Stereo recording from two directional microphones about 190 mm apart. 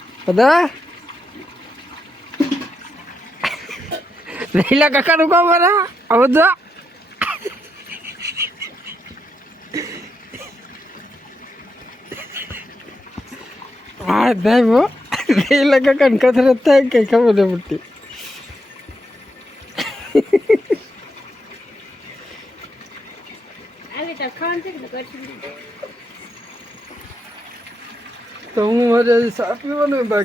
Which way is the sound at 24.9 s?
55° left (ahead or behind).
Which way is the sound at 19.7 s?
Centre (ahead or behind).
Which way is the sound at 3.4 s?
Centre (ahead or behind).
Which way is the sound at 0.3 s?
Centre (ahead or behind).